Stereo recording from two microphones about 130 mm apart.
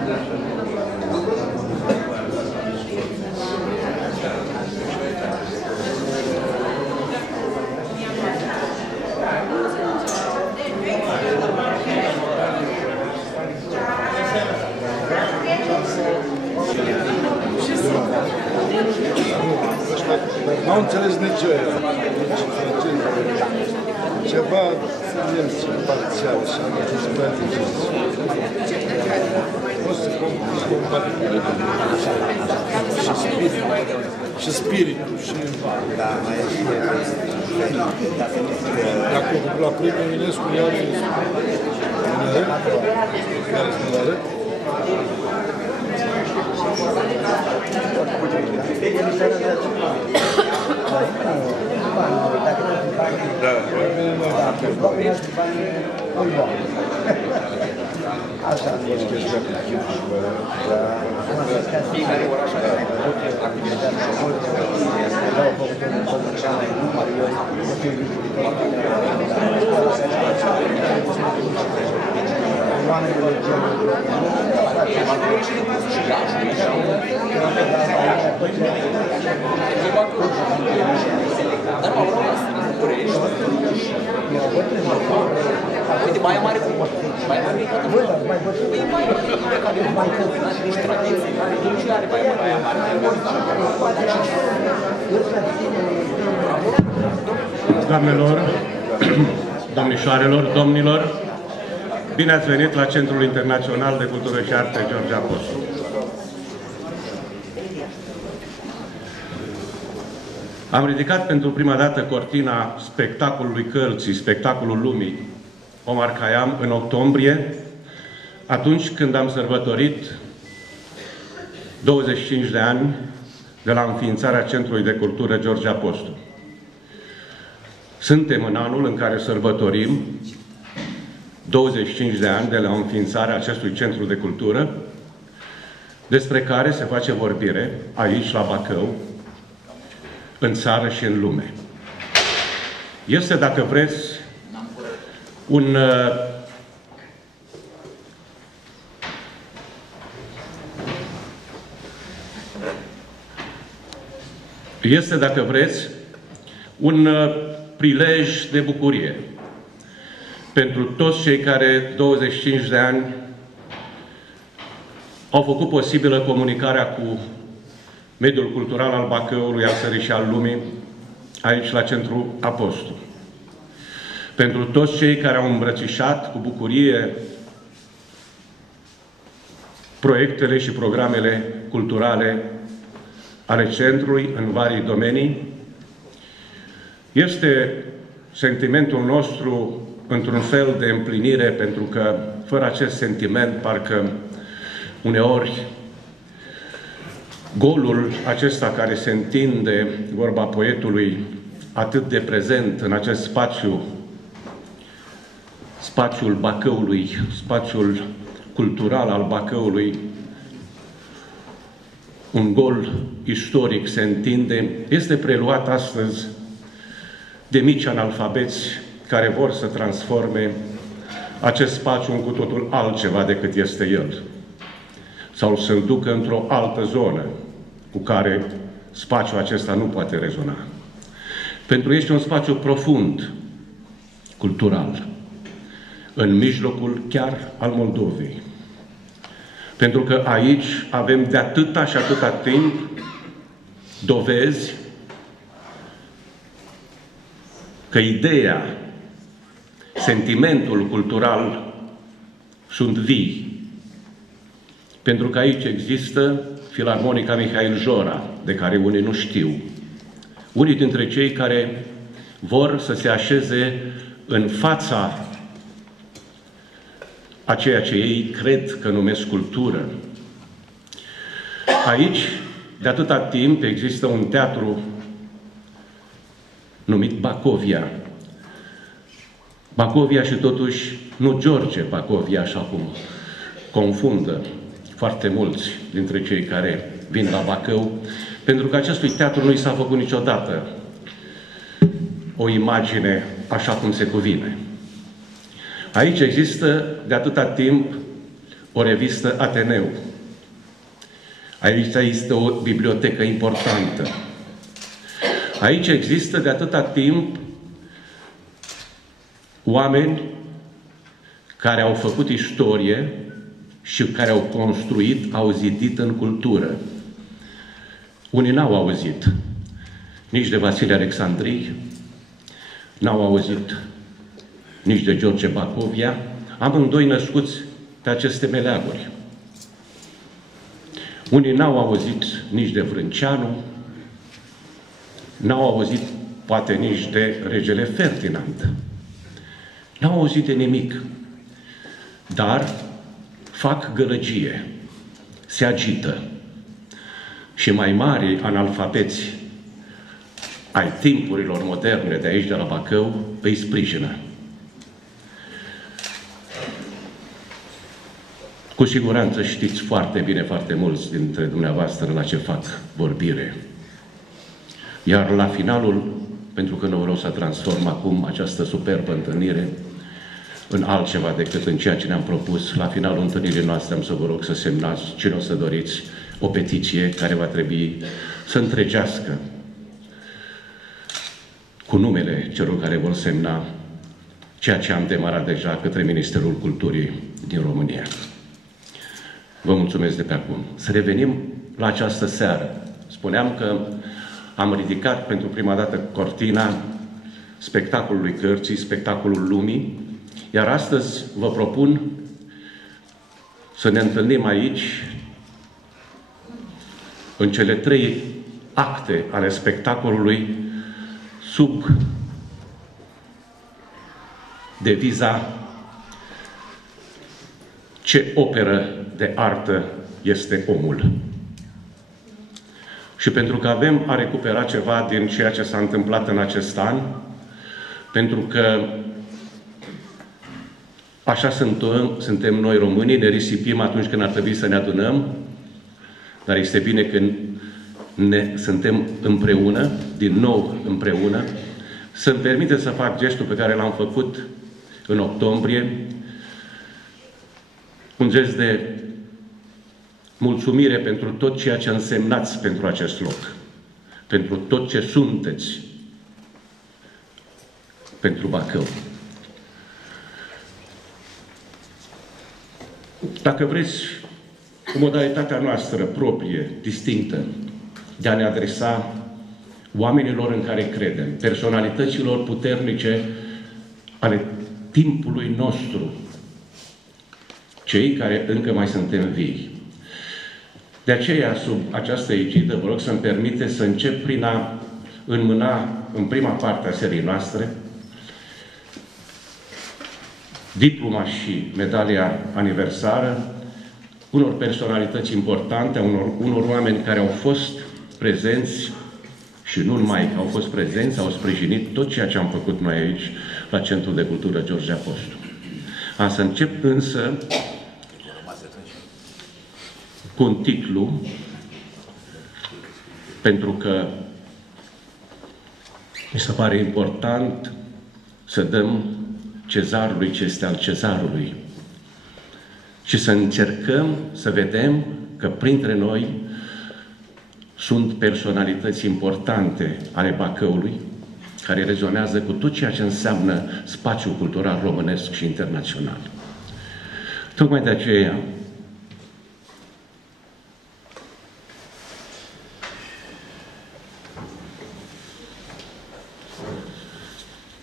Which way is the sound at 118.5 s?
10° right (ahead or behind).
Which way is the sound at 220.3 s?
5° right (ahead or behind).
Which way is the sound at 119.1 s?
10° right (ahead or behind).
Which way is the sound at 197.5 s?
5° right (ahead or behind).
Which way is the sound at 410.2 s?
10° right (ahead or behind).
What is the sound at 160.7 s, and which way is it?
Speech, 10° right (ahead or behind).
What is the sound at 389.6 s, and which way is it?
A man's voice, 10° right (ahead or behind).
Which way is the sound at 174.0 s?
10° right (ahead or behind).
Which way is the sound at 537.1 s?
10° right (ahead or behind).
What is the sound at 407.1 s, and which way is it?
A man's voice, centre (ahead or behind).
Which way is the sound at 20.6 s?
5° right (ahead or behind).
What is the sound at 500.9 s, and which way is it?
Speech, 30° right (ahead or behind).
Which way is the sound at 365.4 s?
10° right (ahead or behind).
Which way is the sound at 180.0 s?
10° right (ahead or behind).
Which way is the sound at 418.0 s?
5° right (ahead or behind).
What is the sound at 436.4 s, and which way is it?
A man's voice, 10° right (ahead or behind).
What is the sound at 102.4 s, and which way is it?
A man's voice, 5° right (ahead or behind).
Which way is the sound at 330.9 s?
5° right (ahead or behind).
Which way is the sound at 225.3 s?
10° right (ahead or behind).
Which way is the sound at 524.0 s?
5° right (ahead or behind).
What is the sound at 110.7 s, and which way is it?
Speech, 10° right (ahead or behind).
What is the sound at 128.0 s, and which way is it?
A man's voice, 10° right (ahead or behind).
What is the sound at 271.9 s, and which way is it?
A man's voice, 5° right (ahead or behind).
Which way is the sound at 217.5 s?
5° right (ahead or behind).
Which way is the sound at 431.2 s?
10° right (ahead or behind).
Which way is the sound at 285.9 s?
10° right (ahead or behind).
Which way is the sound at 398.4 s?
5° right (ahead or behind).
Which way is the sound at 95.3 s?
Centre (ahead or behind).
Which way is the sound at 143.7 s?
5° right (ahead or behind).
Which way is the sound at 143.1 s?
10° right (ahead or behind).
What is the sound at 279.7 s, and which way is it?
A man's voice, 10° right (ahead or behind).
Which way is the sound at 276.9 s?
10° right (ahead or behind).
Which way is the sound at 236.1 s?
10° right (ahead or behind).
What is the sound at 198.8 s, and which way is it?
A man's voice, 5° right (ahead or behind).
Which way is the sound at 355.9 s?
Centre (ahead or behind).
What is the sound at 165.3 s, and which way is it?
Speech, 10° right (ahead or behind).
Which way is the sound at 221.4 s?
5° right (ahead or behind).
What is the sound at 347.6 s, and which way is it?
Speech, 5° right (ahead or behind).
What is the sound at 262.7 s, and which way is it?
A man's voice, 5° right (ahead or behind).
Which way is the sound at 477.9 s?
Centre (ahead or behind).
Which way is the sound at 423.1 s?
10° right (ahead or behind).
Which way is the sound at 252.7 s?
10° right (ahead or behind).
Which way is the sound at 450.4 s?
10° right (ahead or behind).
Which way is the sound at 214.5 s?
10° right (ahead or behind).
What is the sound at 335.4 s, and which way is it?
A man's voice, 10° right (ahead or behind).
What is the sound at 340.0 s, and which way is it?
Speech, 10° right (ahead or behind).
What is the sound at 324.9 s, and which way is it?
A man's voice, 10° right (ahead or behind).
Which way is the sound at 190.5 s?
10° right (ahead or behind).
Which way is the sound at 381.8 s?
10° right (ahead or behind).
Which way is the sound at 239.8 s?
10° right (ahead or behind).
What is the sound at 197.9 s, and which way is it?
A man's voice, 30° right (ahead or behind).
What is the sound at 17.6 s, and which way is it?
Chatter, centre (ahead or behind).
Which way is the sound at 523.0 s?
10° right (ahead or behind).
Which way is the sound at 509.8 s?
5° right (ahead or behind).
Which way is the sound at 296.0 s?
10° right (ahead or behind).